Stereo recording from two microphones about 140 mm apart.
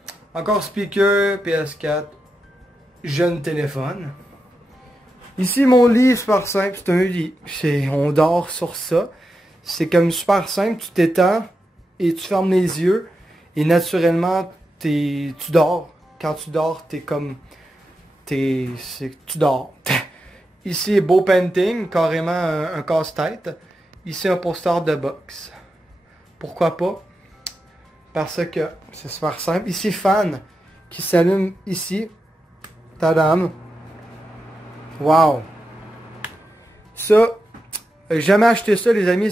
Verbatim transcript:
Encore speaker, P S quatre, jeune téléphone. Ici, mon lit est super simple, c'est un lit. On dort sur ça. C'est comme super simple, tu t'étends et tu fermes les yeux. Et naturellement, t'es, tu dors. Quand tu dors, t'es comme... T'es, c'est, tu dors. Ici, beau painting, carrément un, un casse-tête. Ici, un poster de boxe. Pourquoi pas? Parce que c'est super simple. Ici, fan qui s'allume ici. Tadam. Wow. Ça, j'ai jamais acheté ça, les amis.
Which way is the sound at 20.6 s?
5° left (ahead or behind).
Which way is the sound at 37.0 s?
15° left (ahead or behind).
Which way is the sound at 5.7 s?
25° left (ahead or behind).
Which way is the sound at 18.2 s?
Centre (ahead or behind).